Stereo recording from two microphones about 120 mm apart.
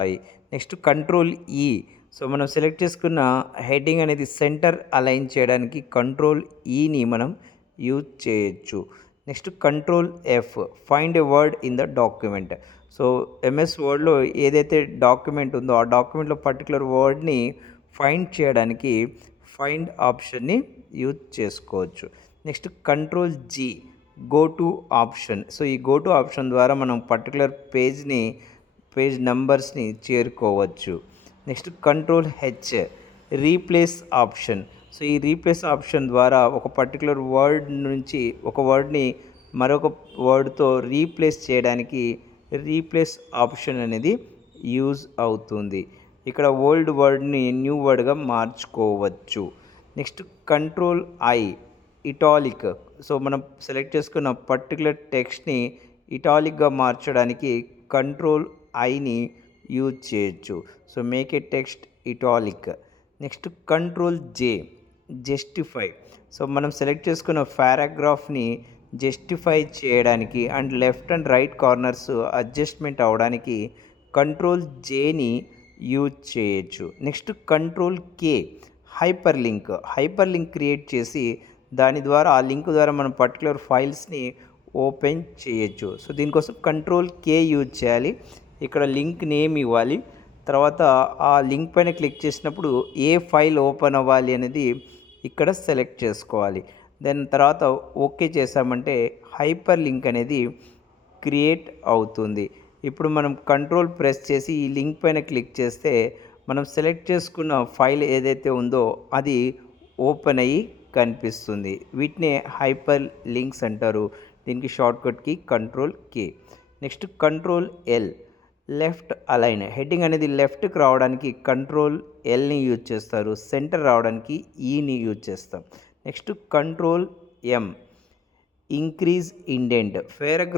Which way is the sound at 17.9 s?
50° left (ahead or behind).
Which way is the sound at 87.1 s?
30° left (ahead or behind).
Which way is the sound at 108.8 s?
35° left (ahead or behind).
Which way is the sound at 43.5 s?
25° left (ahead or behind).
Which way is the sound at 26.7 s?
15° left (ahead or behind).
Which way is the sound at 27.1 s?
35° left (ahead or behind).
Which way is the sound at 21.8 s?
35° left (ahead or behind).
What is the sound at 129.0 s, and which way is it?
Speech, 30° left (ahead or behind).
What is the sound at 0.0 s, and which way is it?
Speech, 40° left (ahead or behind).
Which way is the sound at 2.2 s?
30° left (ahead or behind).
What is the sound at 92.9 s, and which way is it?
A man's voice, 40° left (ahead or behind).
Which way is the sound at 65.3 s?
30° left (ahead or behind).